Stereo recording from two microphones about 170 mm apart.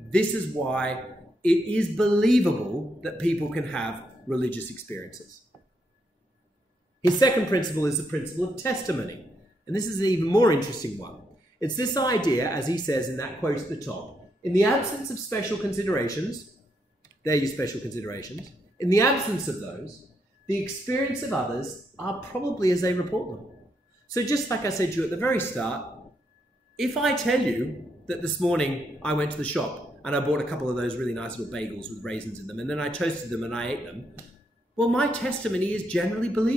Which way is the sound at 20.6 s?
15° left (ahead or behind).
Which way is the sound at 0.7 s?
5° left (ahead or behind).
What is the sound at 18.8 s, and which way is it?
A woman's voice, 20° left (ahead or behind).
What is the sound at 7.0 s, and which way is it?
Speech, 25° left (ahead or behind).